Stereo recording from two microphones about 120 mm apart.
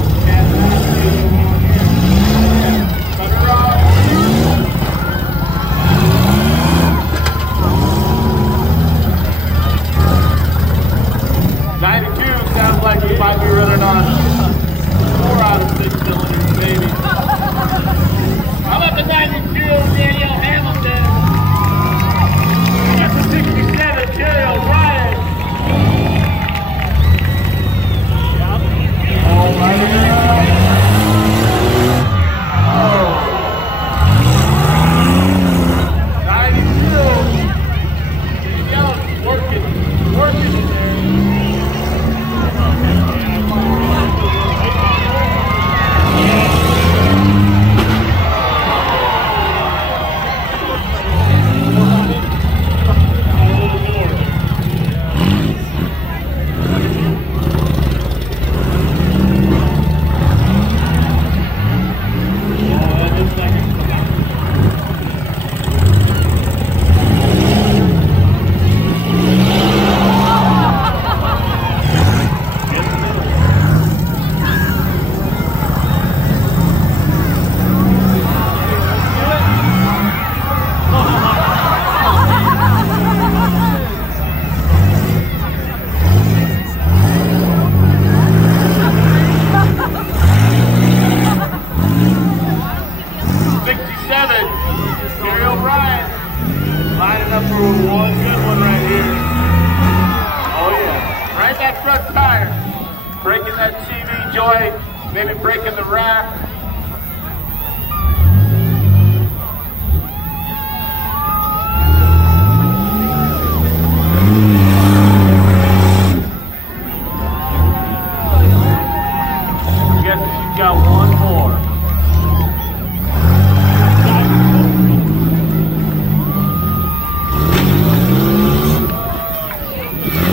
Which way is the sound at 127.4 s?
Centre (ahead or behind).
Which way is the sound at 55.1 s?
10° left (ahead or behind).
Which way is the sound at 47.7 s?
Centre (ahead or behind).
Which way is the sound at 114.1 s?
Centre (ahead or behind).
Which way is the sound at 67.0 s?
20° right (ahead or behind).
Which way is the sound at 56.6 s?
15° left (ahead or behind).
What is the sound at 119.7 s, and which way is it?
Vehicle, 35° right (ahead or behind).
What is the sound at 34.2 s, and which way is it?
Vehicle, 15° left (ahead or behind).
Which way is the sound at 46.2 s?
Centre (ahead or behind).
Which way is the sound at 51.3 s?
45° right (ahead or behind).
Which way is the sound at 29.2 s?
10° right (ahead or behind).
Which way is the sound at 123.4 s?
10° right (ahead or behind).